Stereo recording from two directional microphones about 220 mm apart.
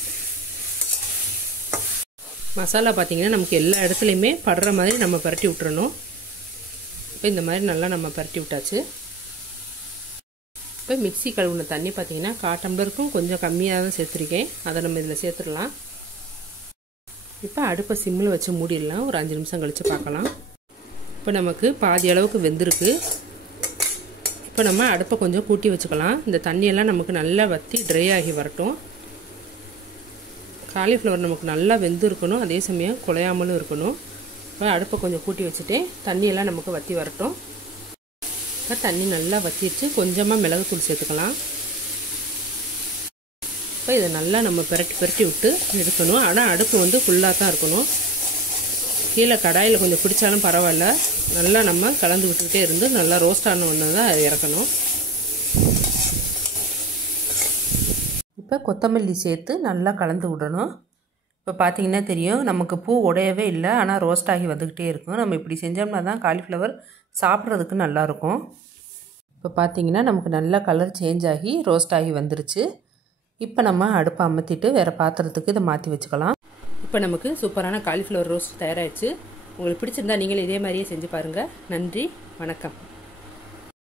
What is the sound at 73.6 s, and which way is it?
A woman's voice, 5° right (ahead or behind).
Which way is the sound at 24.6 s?
35° right (ahead or behind).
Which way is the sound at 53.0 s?
45° right (ahead or behind).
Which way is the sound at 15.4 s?
15° right (ahead or behind).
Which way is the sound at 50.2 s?
40° right (ahead or behind).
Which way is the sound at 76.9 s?
10° left (ahead or behind).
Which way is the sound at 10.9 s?
5° right (ahead or behind).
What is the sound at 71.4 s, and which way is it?
A woman's voice, 20° right (ahead or behind).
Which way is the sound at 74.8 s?
5° right (ahead or behind).